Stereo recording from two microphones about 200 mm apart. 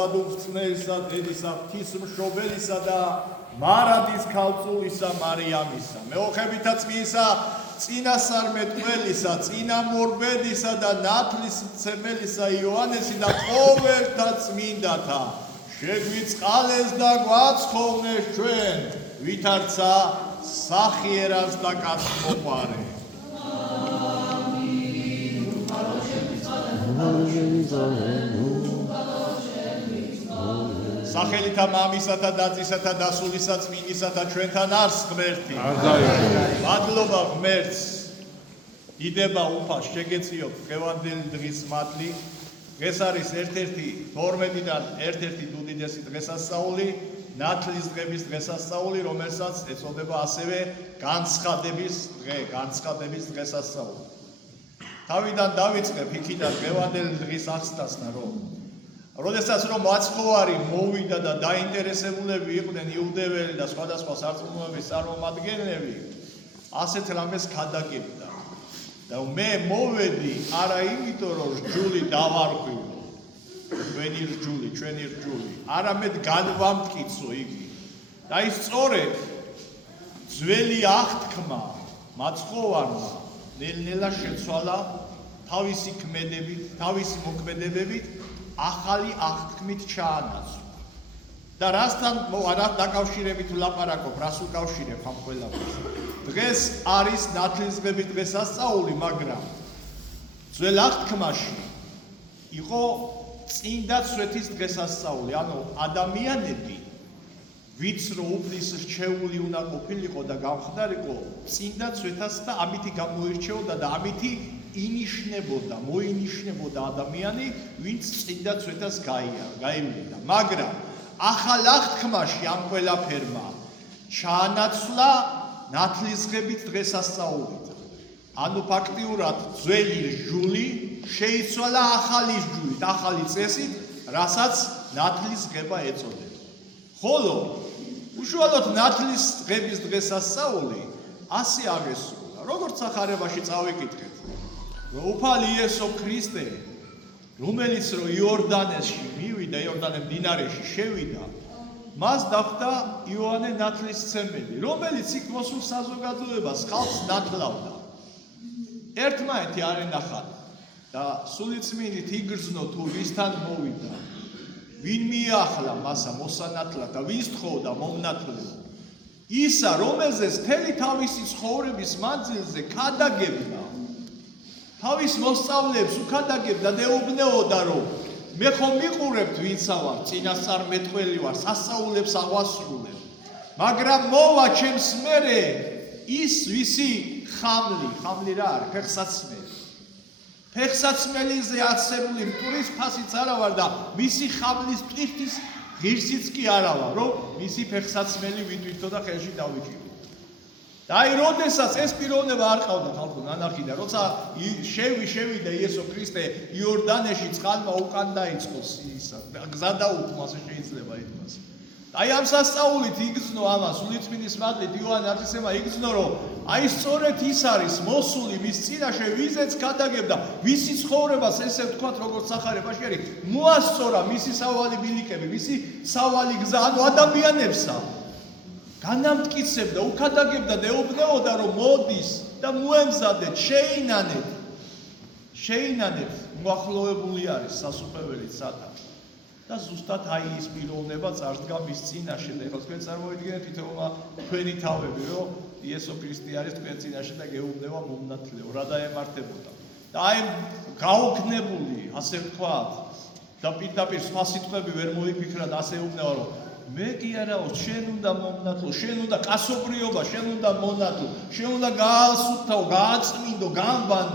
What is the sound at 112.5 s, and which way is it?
A man's voice, 15° left (ahead or behind).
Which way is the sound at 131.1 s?
15° left (ahead or behind).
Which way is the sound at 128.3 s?
10° left (ahead or behind).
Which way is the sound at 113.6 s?
15° left (ahead or behind).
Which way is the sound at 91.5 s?
15° left (ahead or behind).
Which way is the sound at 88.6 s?
15° left (ahead or behind).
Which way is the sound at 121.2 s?
15° left (ahead or behind).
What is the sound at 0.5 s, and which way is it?
Speech, 20° left (ahead or behind).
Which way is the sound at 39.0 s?
10° left (ahead or behind).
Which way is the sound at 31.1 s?
15° left (ahead or behind).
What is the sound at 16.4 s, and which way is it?
A man's voice, 15° left (ahead or behind).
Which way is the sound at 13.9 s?
15° left (ahead or behind).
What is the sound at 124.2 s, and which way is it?
A man's voice, 15° left (ahead or behind).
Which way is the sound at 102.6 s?
20° left (ahead or behind).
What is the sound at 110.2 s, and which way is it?
A man's voice, 15° left (ahead or behind).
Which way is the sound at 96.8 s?
15° left (ahead or behind).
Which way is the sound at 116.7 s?
10° left (ahead or behind).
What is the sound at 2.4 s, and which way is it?
A man's voice, 20° left (ahead or behind).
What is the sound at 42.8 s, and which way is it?
A man's voice, 15° left (ahead or behind).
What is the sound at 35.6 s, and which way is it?
A man's voice, centre (ahead or behind).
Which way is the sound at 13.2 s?
Centre (ahead or behind).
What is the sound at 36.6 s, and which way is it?
A man's voice, 15° left (ahead or behind).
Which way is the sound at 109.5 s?
15° left (ahead or behind).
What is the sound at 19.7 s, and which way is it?
A man's voice, 15° left (ahead or behind).